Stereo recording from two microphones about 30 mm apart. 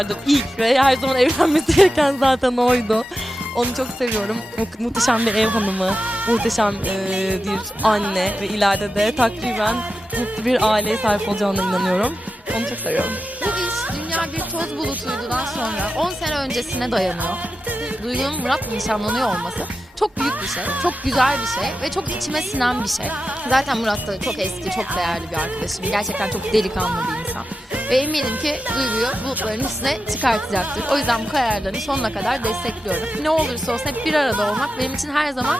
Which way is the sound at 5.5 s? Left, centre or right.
Right.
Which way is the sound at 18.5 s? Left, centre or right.
Centre.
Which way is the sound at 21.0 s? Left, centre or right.
Centre.